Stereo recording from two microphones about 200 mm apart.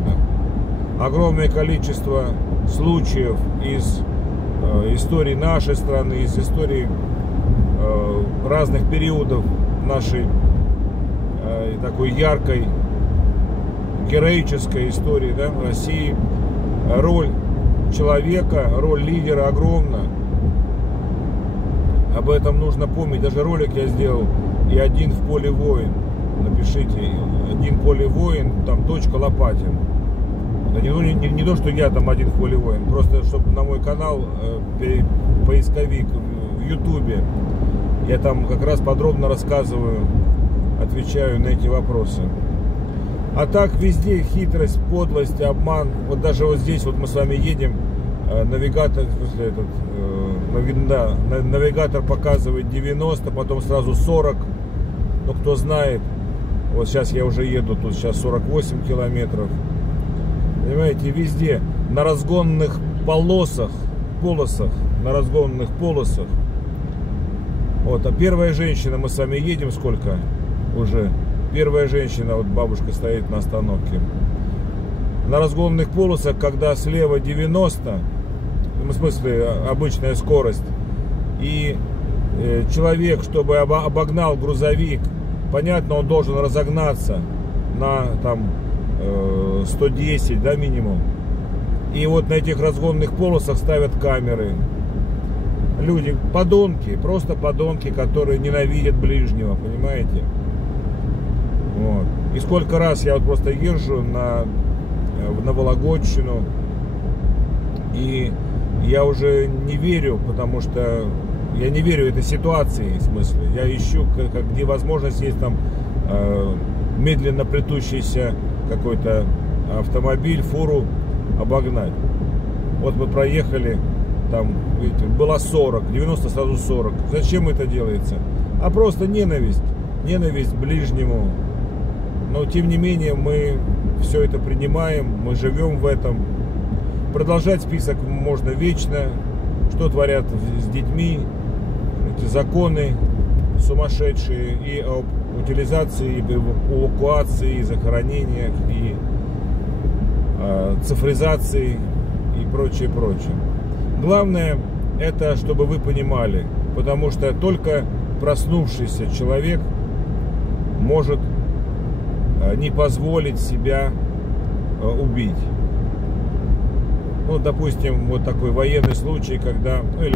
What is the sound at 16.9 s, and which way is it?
Speech, 15° right (ahead or behind).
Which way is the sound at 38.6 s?
15° right (ahead or behind).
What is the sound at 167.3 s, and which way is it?
Speech, 15° right (ahead or behind).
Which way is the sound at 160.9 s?
15° right (ahead or behind).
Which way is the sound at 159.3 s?
15° right (ahead or behind).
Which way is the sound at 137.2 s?
15° right (ahead or behind).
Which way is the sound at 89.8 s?
15° right (ahead or behind).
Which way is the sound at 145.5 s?
15° right (ahead or behind).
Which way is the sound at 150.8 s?
15° right (ahead or behind).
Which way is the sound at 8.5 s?
15° right (ahead or behind).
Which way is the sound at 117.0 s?
15° right (ahead or behind).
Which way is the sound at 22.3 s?
15° right (ahead or behind).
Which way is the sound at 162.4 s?
15° right (ahead or behind).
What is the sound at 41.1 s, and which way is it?
Speech, 15° right (ahead or behind).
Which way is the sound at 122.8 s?
10° right (ahead or behind).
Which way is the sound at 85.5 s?
15° right (ahead or behind).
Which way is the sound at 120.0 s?
15° right (ahead or behind).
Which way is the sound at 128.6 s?
15° right (ahead or behind).